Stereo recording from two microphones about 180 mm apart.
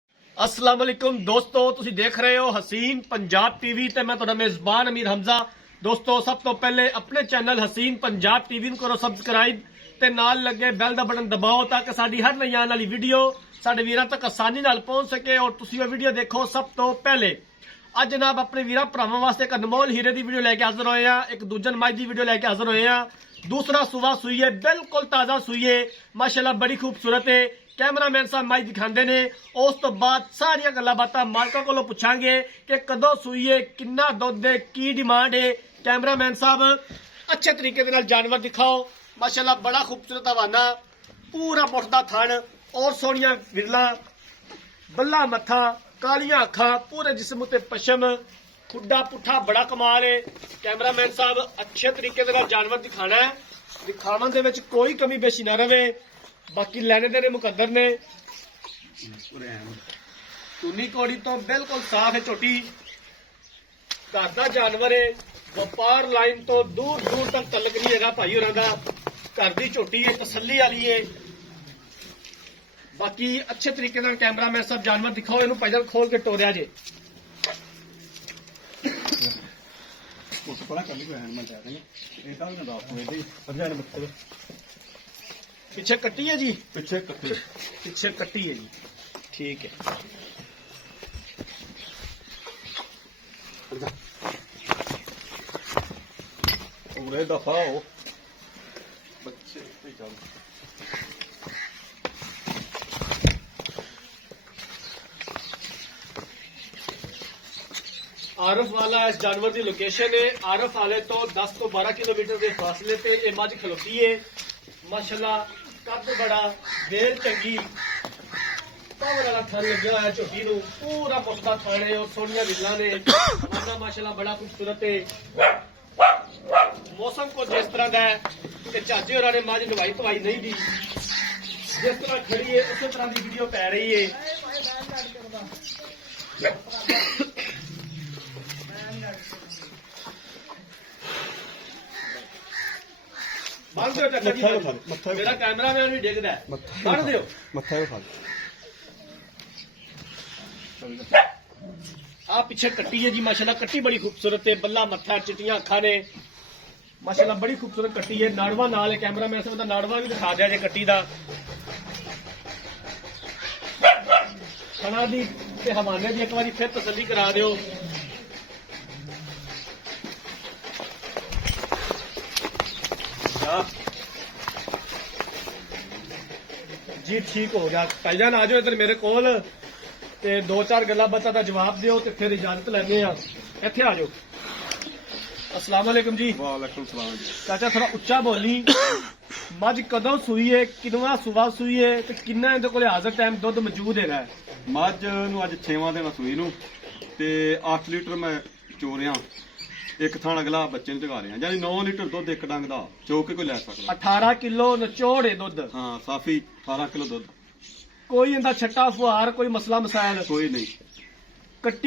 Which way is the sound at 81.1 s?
45° left (ahead or behind).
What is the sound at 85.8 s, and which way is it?
Speech, 25° left (ahead or behind).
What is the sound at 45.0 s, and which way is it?
Speech, 15° left (ahead or behind).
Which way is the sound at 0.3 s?
Centre (ahead or behind).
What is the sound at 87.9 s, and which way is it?
Speech, 15° left (ahead or behind).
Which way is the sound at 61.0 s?
70° left (ahead or behind).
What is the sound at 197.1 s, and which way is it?
Speech, centre (ahead or behind).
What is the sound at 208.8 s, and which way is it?
Speech, 10° left (ahead or behind).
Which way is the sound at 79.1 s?
45° left (ahead or behind).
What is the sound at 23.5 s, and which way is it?
Speech, 5° left (ahead or behind).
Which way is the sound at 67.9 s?
60° left (ahead or behind).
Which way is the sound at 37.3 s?
70° left (ahead or behind).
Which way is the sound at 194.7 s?
Centre (ahead or behind).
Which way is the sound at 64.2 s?
75° left (ahead or behind).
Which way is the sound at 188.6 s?
Centre (ahead or behind).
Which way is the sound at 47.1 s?
20° left (ahead or behind).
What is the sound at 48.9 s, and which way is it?
Speech, 45° left (ahead or behind).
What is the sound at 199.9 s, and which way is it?
Speech, centre (ahead or behind).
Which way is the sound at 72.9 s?
90° left.